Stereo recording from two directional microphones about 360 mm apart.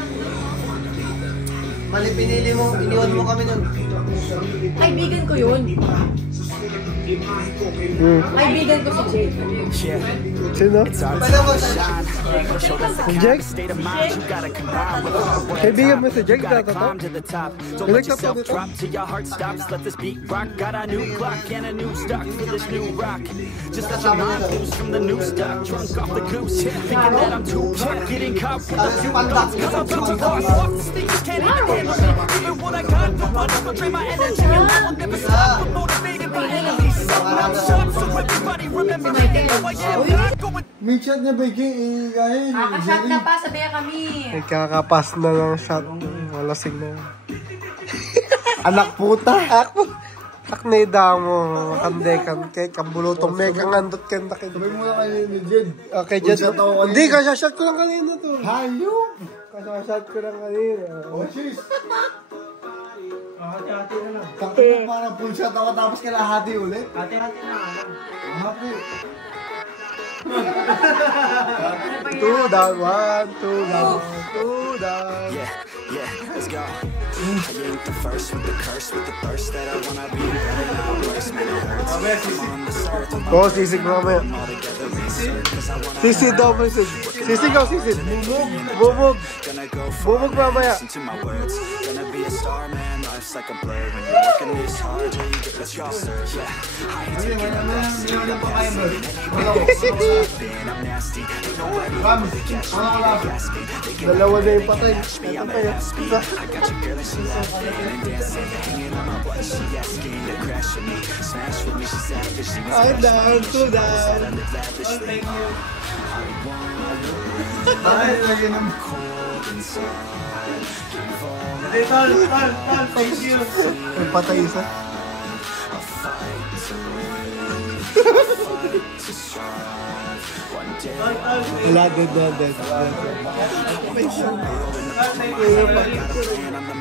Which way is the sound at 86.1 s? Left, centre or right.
Centre.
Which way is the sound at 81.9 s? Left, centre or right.
Centre.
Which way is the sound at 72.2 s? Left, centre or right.
Centre.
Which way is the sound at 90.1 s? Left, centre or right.
Centre.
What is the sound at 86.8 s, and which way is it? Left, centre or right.
Speech, centre.